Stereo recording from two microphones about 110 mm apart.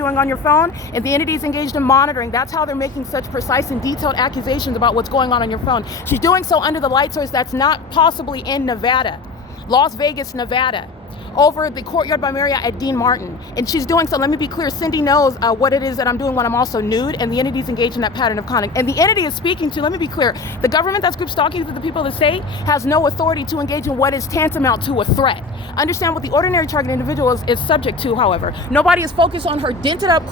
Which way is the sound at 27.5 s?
50° left (ahead or behind).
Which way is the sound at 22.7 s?
30° left (ahead or behind).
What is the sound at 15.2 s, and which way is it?
Speech, 30° left (ahead or behind).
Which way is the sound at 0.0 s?
20° left (ahead or behind).